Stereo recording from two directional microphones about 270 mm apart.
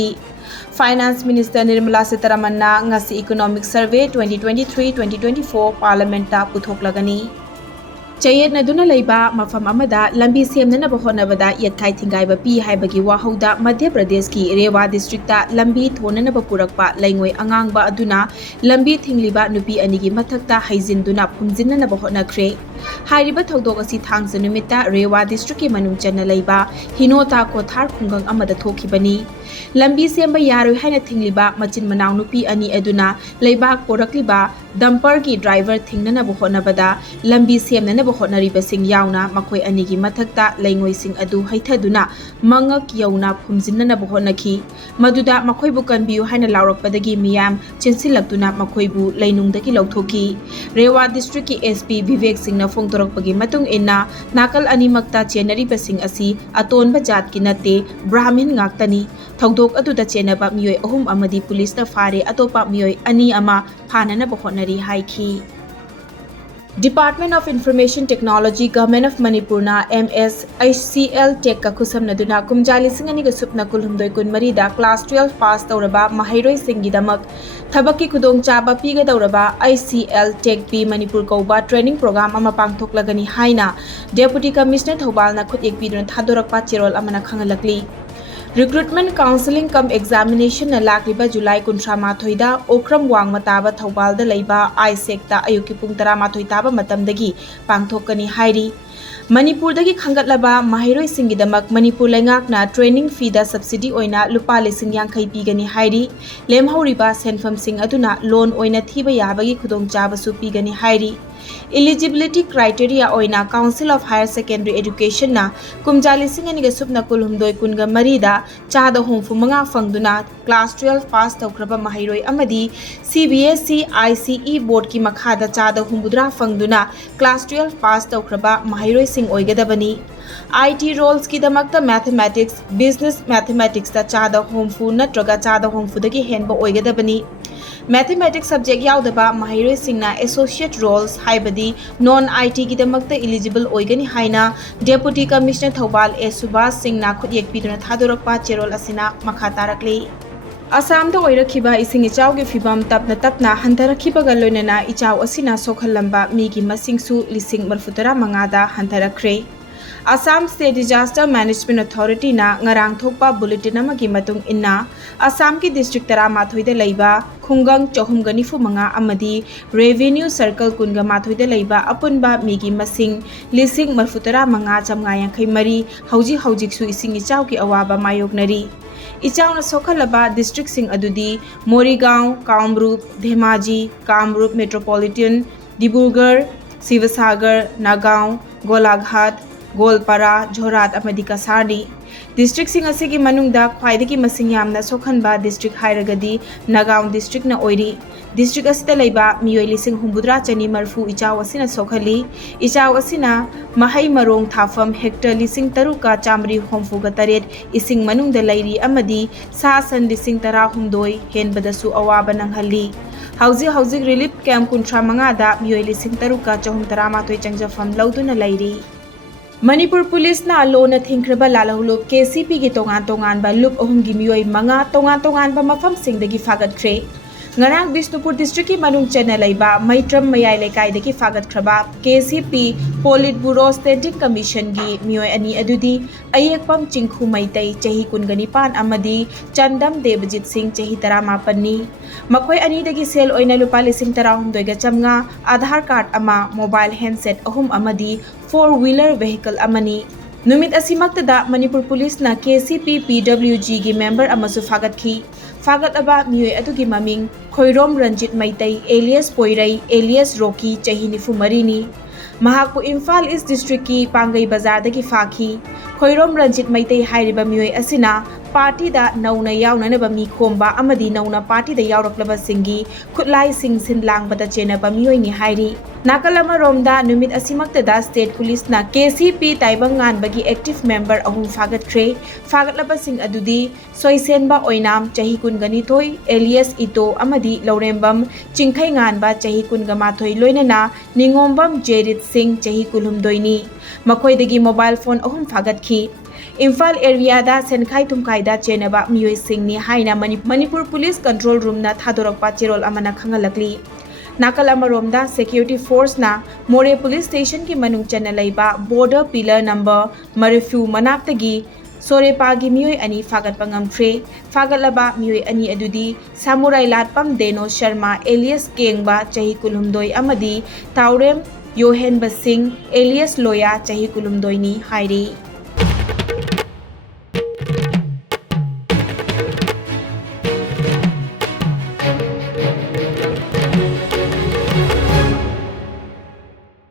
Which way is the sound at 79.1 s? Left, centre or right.
Centre.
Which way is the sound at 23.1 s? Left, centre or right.
Centre.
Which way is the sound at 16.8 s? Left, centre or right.
Centre.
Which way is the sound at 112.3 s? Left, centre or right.
Centre.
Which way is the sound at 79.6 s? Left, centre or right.
Right.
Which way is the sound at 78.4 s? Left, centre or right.
Right.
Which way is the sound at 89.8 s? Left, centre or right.
Centre.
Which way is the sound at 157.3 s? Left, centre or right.
Centre.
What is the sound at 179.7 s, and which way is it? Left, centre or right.
A woman's voice, centre.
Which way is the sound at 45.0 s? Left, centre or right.
Centre.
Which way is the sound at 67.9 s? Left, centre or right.
Right.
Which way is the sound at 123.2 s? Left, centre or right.
Centre.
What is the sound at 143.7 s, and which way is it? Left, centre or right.
Speech, centre.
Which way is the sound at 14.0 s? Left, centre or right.
Centre.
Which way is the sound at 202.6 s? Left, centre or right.
Centre.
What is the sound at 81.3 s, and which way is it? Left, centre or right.
Speech, centre.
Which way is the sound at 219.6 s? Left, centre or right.
Centre.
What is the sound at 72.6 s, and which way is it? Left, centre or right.
A woman's voice, centre.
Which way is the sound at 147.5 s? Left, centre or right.
Centre.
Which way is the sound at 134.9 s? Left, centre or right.
Centre.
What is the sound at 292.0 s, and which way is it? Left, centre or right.
A woman's voice, centre.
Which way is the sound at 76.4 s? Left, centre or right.
Centre.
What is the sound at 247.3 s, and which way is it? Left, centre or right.
A woman's voice, centre.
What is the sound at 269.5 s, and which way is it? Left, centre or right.
A woman's voice, centre.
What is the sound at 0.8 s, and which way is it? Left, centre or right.
A woman's voice, centre.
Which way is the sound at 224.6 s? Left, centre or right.
Centre.